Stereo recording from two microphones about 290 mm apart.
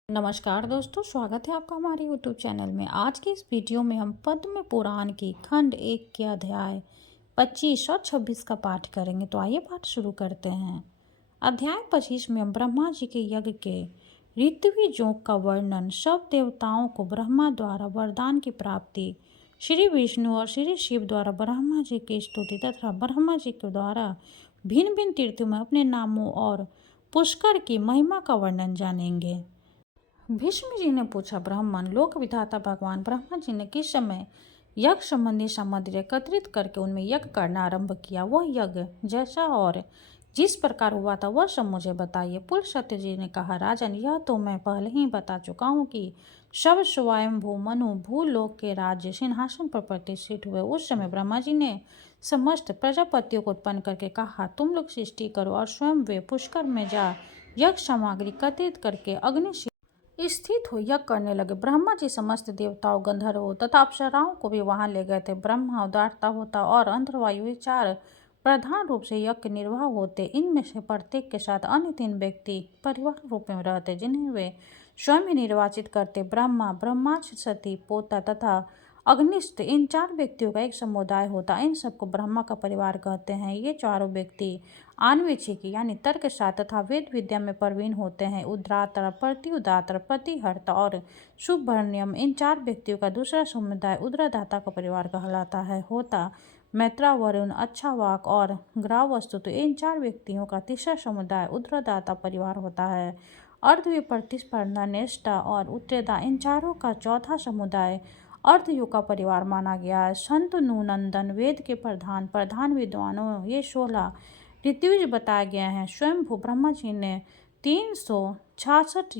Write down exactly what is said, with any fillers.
नमस्कार दोस्तों, स्वागत है आपका हमारे यूट्यूब चैनल में। आज की इस वीडियो में हम पद्म पुराण की खंड एक के अध्याय पच्चीस और छब्बीस का पाठ करेंगे। तो आइए पाठ शुरू करते हैं। अध्याय पच्चीस में हम ब्रह्मा जी के यज्ञ के ऋत्वी जोग का वर्णन, सब देवताओं को ब्रह्मा द्वारा वरदान की प्राप्ति, श्री विष्णु और श्री शिव द्वारा ब्रह्मा जी की स्तुति तथा ब्रह्मा जी के द्वारा भिन्न भिन्न तीर्थों में अपने नामों और पुष्कर की महिमा का वर्णन जानेंगे। भीष्म जी ने पूछा, ब्राह्मण लोक विधाता भगवान ब्रह्मा जी ने किस समय यज्ञ संबंधी सामग्री एकत्रित करके उनमें यज्ञ करना आरंभ किया? वह यज्ञ जैसा और जिस प्रकार हुआ था वह सब मुझे बताइए। पुलस्त्य जी ने कहा, राजन, यह तो मैं पहले ही बता चुका हूँ कि सब स्वयंभू मनु भूलोक के राज्य सिंहासन पर प्रतिष्ठित हुए। उस समय ब्रह्मा जी ने समस्त प्रजापतियों को उत्पन्न करके कहा, तुम लोग सृष्टि करो और स्वयं वे पुष्कर में जा यज्ञ सामग्री एकत्रित करके अग्नि स्थित हो यज्ञ करने लगे। ब्रह्मा जी समस्त देवताओं, गंधर्वों तथा अप्सराओं को भी वहां ले गए थे। ब्रह्मा, उदारता होता और अंतर्वायु चार प्रधान रूप से यज्ञ के निर्वाह होते। इनमें से प्रत्येक के साथ अन्य तीन व्यक्ति परिवार रूप में रहते, जिन्हें वे स्वयं ही निर्वाचित करते। ब्रह्मा, ब्रह्माक्षसती, पोता तथा अग्निस्थ, इन चार व्यक्तियों का एक समुदाय होता। इन सबको ब्रह्मा का परिवार कहते हैं। ये चारों व्यक्ति आन्वेक्षिक यानी तर्क शास्त्र तथा वेद विद्या में प्रवीण होते हैं। उदात्र, प्रति उदात्र, प्रतिहर्ता और सुब्रह्मण्यम, इन चार व्यक्तियों का दूसरा समुदाय उद्रदाता का परिवार कहलाता है। होता, मैत्रा, वरुण, अच्छावाक और ग्रावस्तु, तो इन चार व्यक्तियों का तीसरा समुदाय उद्रदाता परिवार होता है। अर्धव्य, प्रतिस्पर्धा, नेष्टा और उत्तरेदा, इन चारों का चौथा समुदाय अर्धयुग का परिवार माना गया है। शंतनु नंदन, वेद के प्रधान प्रधान विद्वानों, ये सोलह ऋत्विज बताए गए हैं। स्वयंभू ब्रह्मा जी ने तीन सौ छियासठ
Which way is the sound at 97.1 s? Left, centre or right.
Left.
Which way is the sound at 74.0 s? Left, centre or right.
Left.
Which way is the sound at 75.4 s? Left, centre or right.
Left.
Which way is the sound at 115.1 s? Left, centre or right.
Left.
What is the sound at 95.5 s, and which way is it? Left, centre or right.
Speech, left.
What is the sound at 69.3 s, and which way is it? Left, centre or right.
Speech, left.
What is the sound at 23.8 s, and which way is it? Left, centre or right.
Speech, centre.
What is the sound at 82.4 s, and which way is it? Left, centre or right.
Speech, left.